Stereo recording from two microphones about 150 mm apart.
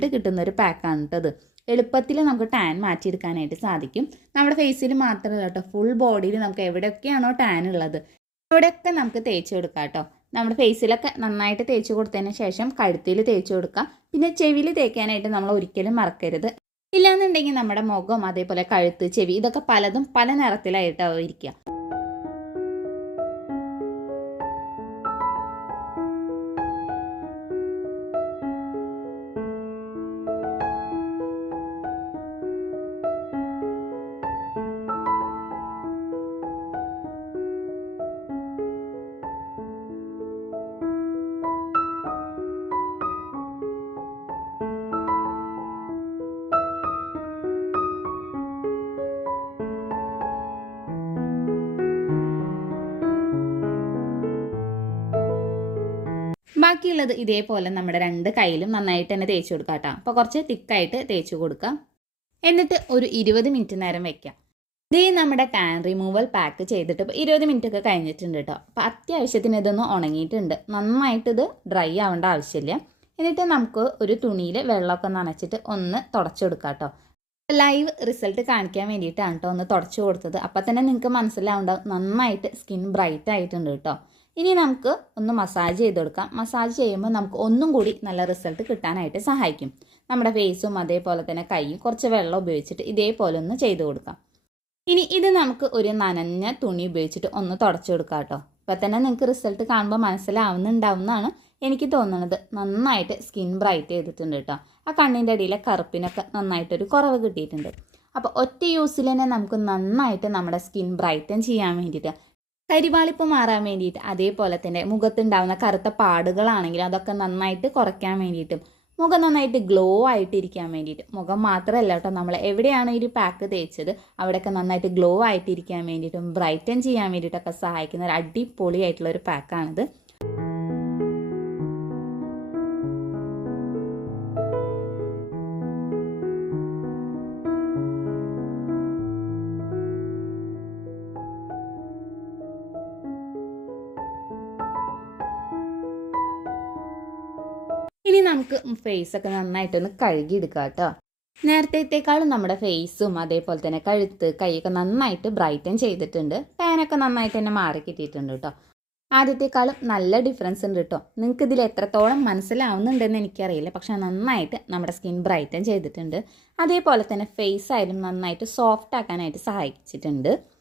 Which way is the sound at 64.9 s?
65° right (ahead or behind).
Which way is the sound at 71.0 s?
35° right (ahead or behind).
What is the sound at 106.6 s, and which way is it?
A woman's voice, 35° right (ahead or behind).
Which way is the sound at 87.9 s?
45° right (ahead or behind).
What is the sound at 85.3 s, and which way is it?
A woman's voice, 35° right (ahead or behind).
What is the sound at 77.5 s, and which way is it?
Speech, 65° right (ahead or behind).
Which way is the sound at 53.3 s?
Centre (ahead or behind).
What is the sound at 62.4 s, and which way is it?
Speech, 90° right.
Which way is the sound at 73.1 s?
25° right (ahead or behind).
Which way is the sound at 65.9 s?
45° right (ahead or behind).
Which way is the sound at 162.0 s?
45° right (ahead or behind).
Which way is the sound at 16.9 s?
90° right.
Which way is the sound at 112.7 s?
70° right (ahead or behind).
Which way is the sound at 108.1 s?
25° right (ahead or behind).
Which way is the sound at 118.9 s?
35° right (ahead or behind).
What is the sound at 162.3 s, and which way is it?
A woman's voice, 75° right (ahead or behind).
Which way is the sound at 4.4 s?
65° right (ahead or behind).